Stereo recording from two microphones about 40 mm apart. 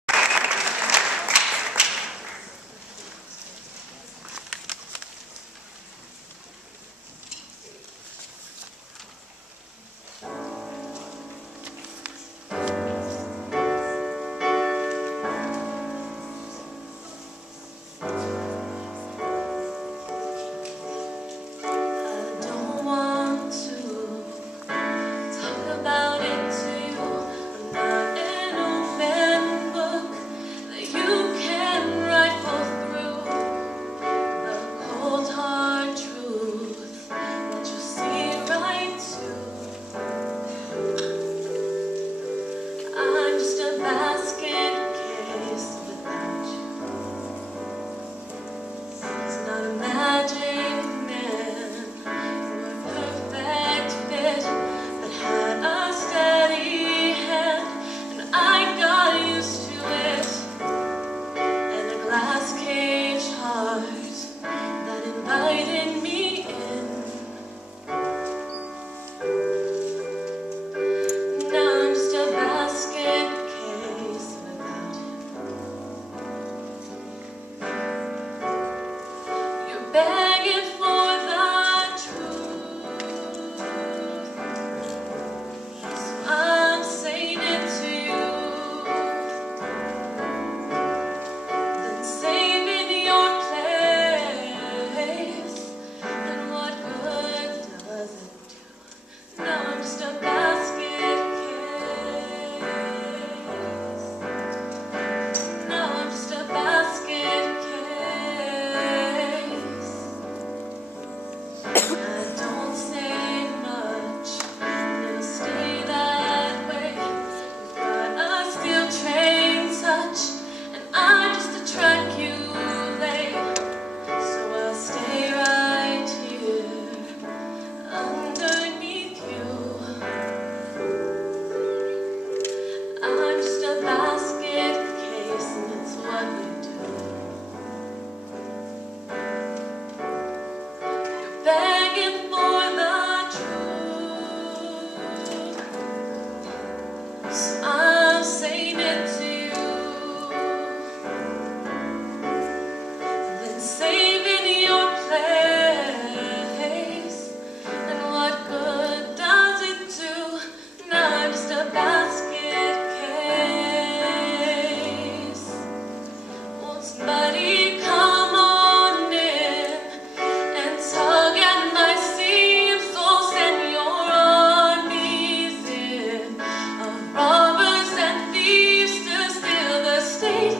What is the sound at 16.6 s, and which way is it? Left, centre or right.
Music, centre.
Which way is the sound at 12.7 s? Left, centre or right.
Centre.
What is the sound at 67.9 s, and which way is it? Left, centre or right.
Music, centre.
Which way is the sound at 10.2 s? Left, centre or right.
Centre.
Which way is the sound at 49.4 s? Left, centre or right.
Centre.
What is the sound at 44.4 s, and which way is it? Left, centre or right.
Music, centre.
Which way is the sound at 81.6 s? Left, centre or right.
Right.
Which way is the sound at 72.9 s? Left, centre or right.
Centre.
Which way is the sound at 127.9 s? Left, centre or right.
Centre.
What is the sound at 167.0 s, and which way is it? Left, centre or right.
Music, centre.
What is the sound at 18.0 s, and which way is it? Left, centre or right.
Music, centre.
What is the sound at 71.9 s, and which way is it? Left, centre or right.
Music, centre.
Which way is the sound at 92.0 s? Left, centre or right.
Centre.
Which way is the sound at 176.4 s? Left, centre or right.
Centre.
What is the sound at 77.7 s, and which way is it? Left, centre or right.
Music, centre.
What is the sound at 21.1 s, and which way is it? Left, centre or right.
Music, centre.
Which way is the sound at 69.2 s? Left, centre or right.
Centre.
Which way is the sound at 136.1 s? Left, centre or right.
Centre.